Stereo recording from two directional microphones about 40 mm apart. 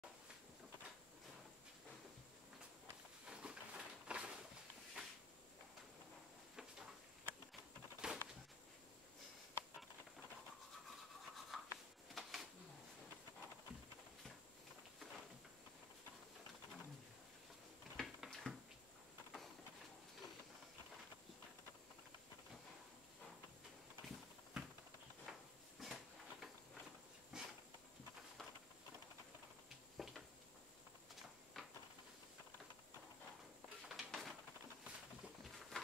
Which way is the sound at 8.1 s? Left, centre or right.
Centre.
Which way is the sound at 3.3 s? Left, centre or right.
Right.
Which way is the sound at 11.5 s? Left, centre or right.
Centre.